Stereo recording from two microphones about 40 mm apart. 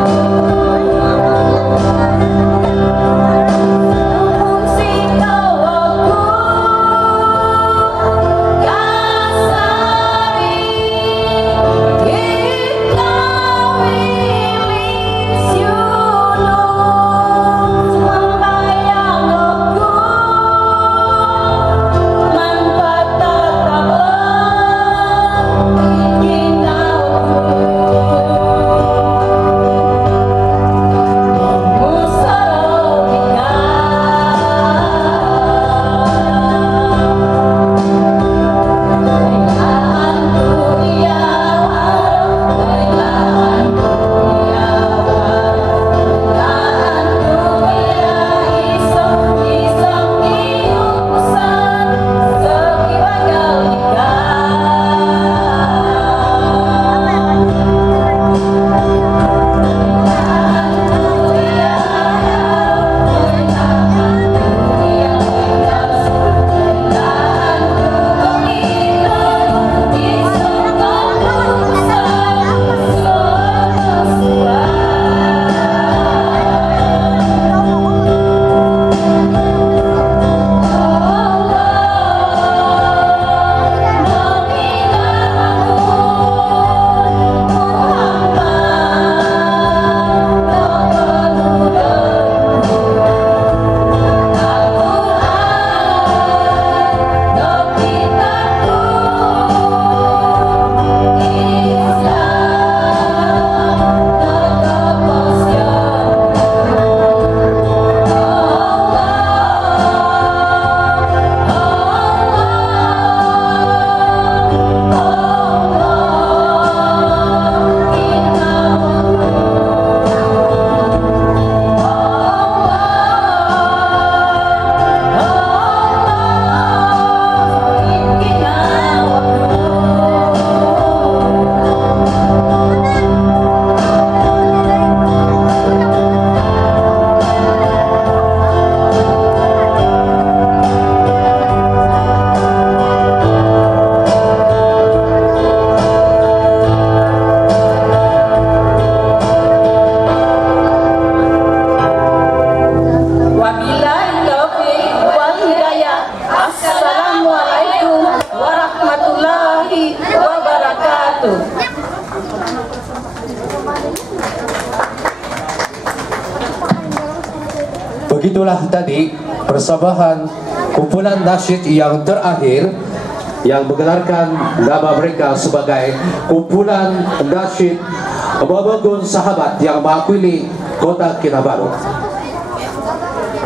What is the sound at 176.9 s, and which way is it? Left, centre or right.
A man's voice, centre.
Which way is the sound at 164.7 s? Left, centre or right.
Centre.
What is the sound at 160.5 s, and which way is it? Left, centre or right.
Chatter, centre.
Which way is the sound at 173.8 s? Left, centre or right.
Left.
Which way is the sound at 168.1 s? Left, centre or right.
Centre.